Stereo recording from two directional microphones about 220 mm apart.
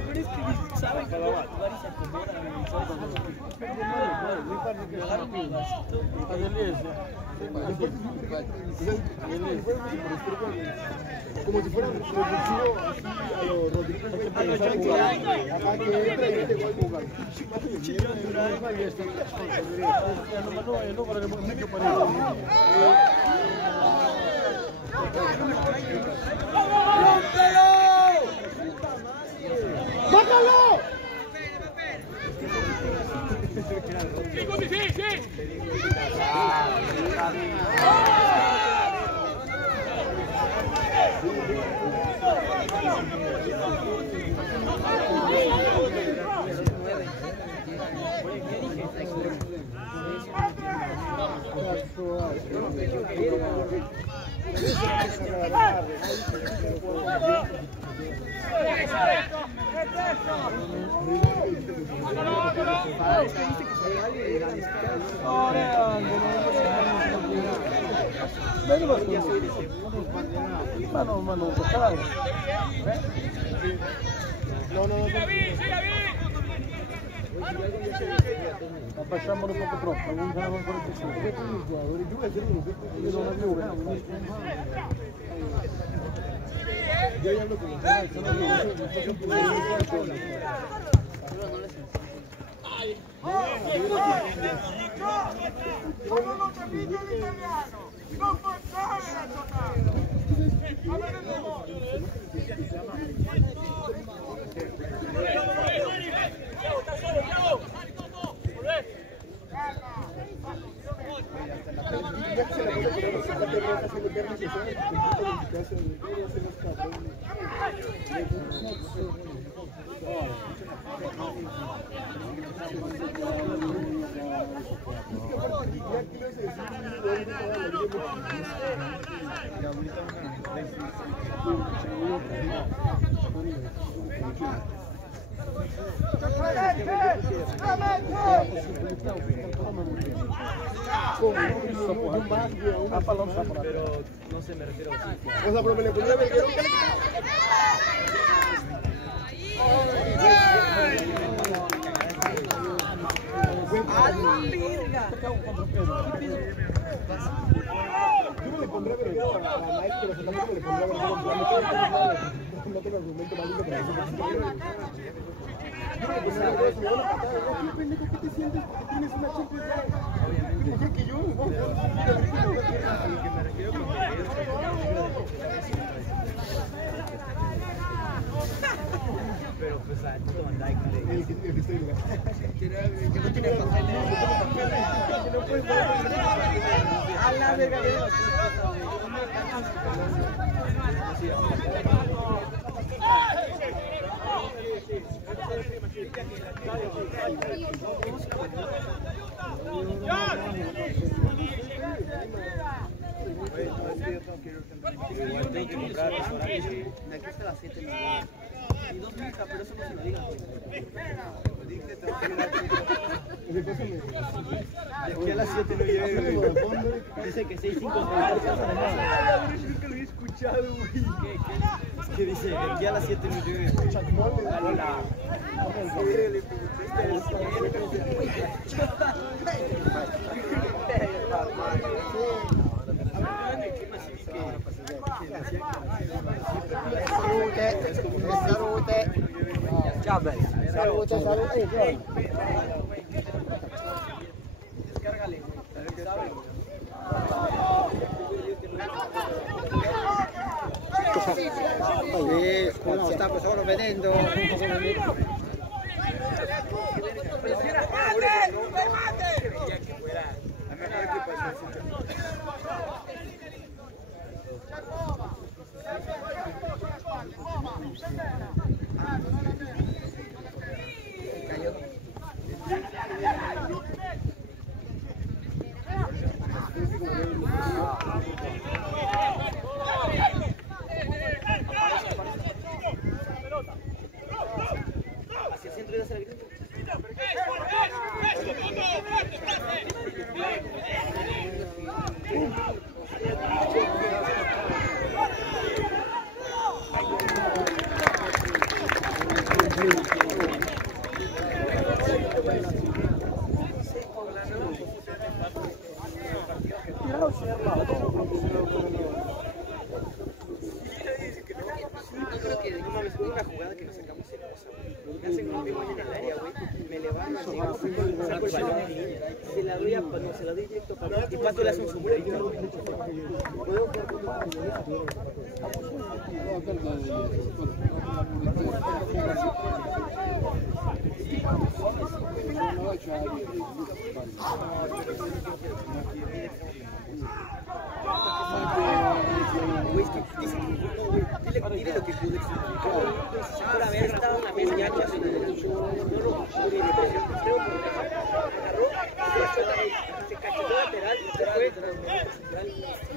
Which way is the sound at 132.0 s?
5° left (ahead or behind).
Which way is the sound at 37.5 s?
45° left (ahead or behind).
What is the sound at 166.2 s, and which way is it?
Speech, 45° left (ahead or behind).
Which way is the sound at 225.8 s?
45° left (ahead or behind).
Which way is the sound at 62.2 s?
5° left (ahead or behind).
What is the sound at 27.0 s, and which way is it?
Run, 45° left (ahead or behind).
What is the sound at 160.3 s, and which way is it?
Speech, 5° right (ahead or behind).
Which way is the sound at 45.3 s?
20° left (ahead or behind).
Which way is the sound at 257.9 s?
10° right (ahead or behind).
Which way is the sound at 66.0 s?
50° left (ahead or behind).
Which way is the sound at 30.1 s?
45° left (ahead or behind).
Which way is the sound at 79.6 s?
5° right (ahead or behind).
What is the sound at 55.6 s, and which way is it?
Speech, 10° right (ahead or behind).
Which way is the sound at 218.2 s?
10° right (ahead or behind).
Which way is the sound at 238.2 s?
5° left (ahead or behind).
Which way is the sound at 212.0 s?
45° left (ahead or behind).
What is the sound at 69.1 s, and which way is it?
Speech, 45° left (ahead or behind).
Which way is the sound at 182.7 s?
45° left (ahead or behind).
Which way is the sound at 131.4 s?
10° right (ahead or behind).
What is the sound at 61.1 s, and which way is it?
Speech, 50° left (ahead or behind).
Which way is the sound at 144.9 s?
40° left (ahead or behind).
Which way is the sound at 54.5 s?
50° right (ahead or behind).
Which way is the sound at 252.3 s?
50° left (ahead or behind).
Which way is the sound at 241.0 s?
20° left (ahead or behind).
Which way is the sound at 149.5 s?
50° left (ahead or behind).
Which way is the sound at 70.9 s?
15° left (ahead or behind).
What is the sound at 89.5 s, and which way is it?
Speech, 20° left (ahead or behind).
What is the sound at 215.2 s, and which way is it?
A man's voice, 45° left (ahead or behind).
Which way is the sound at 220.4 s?
45° left (ahead or behind).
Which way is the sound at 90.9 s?
30° left (ahead or behind).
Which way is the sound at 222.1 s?
45° left (ahead or behind).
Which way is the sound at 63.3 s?
45° left (ahead or behind).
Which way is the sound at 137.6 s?
Centre (ahead or behind).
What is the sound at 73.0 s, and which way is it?
Speech, 50° left (ahead or behind).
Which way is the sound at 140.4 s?
Centre (ahead or behind).